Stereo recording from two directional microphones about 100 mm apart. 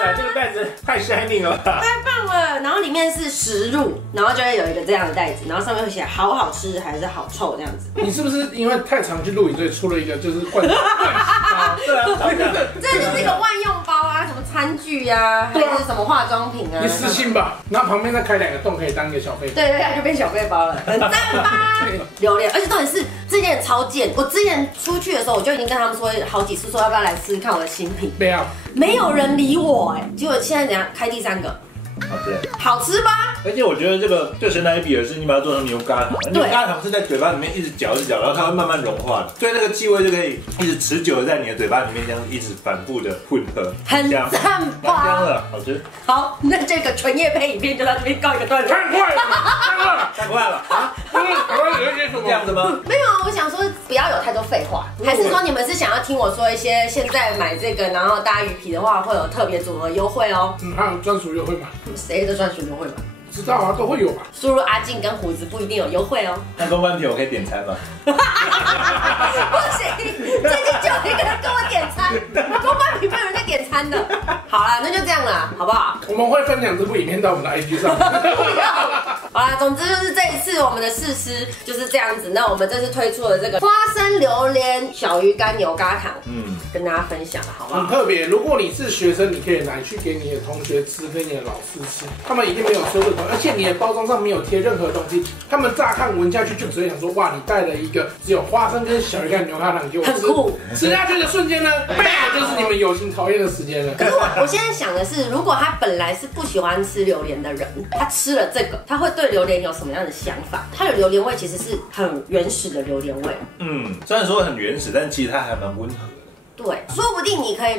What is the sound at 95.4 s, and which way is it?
Speech, 15° right (ahead or behind).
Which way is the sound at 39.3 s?
20° left (ahead or behind).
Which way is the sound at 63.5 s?
10° right (ahead or behind).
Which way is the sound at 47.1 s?
Centre (ahead or behind).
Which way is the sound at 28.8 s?
Centre (ahead or behind).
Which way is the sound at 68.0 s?
Centre (ahead or behind).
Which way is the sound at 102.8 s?
15° right (ahead or behind).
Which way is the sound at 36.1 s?
Centre (ahead or behind).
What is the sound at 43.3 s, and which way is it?
Speech, 20° left (ahead or behind).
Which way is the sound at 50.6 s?
5° right (ahead or behind).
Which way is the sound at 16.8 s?
15° right (ahead or behind).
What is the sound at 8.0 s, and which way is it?
Speech, 15° right (ahead or behind).